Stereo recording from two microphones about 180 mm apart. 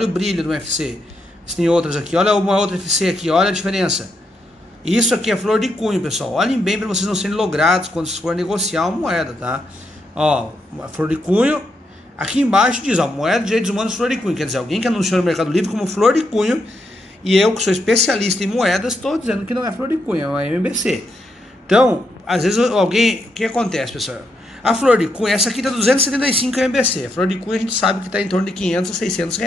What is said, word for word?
o brilho do U F C. Tem outras aqui, olha uma outra F C aqui, olha a diferença. Isso aqui é flor de cunho, pessoal. Olhem bem para vocês não serem logrados quando vocês for negociar uma moeda, tá? Ó, flor de cunho. Aqui embaixo diz, ó, moeda de direitos humanos flor de cunho. Quer dizer, alguém que anunciou no Mercado Livre como flor de cunho. E eu, que sou especialista em moedas, estou dizendo que não é flor de cunho, é uma M B C. Então, às vezes alguém... O que acontece, pessoal? A flor de cunho, essa aqui está duzentos e setenta e cinco M B C. A flor de cunho a gente sabe que está em torno de quinhentos a seiscentos reais.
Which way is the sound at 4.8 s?
Centre (ahead or behind).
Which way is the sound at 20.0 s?
10° right (ahead or behind).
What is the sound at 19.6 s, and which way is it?
Speech, 20° right (ahead or behind).